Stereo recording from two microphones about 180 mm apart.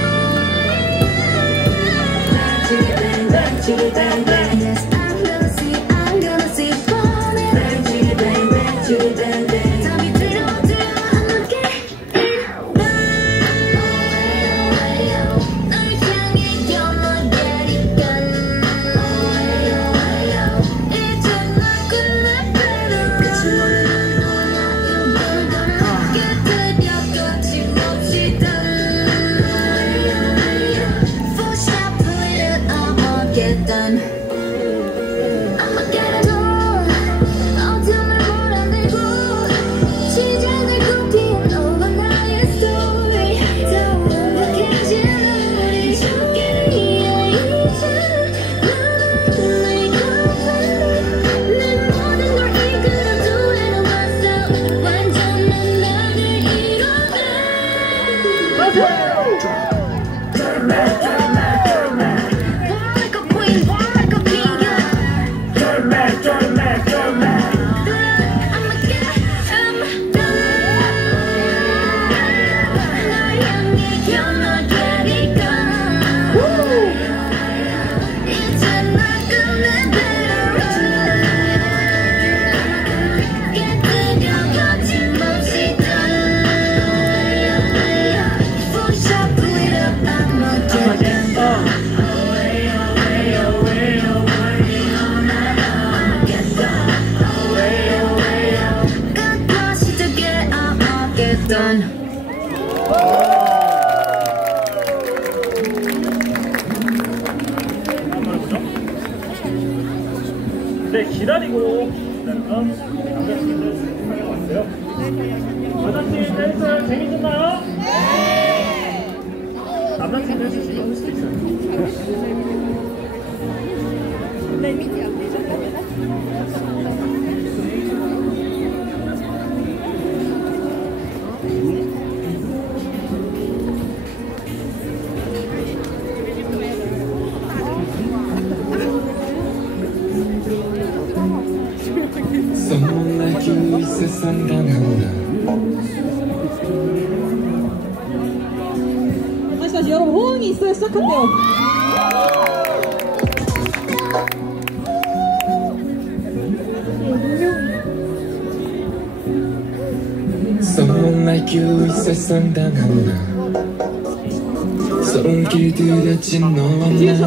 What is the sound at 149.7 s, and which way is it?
A woman's voice, 25° right (ahead or behind).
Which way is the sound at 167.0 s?
5° right (ahead or behind).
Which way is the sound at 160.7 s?
15° right (ahead or behind).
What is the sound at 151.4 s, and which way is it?
Crowd, 35° left (ahead or behind).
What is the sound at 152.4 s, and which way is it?
Crowd, 55° right (ahead or behind).